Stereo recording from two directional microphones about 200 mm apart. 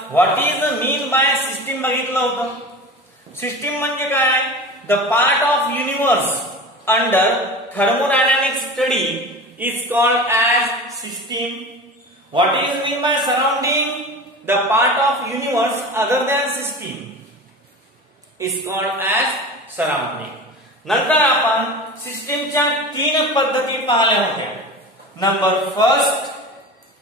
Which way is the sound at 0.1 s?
10° left (ahead or behind).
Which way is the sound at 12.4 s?
25° right (ahead or behind).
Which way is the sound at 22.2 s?
20° left (ahead or behind).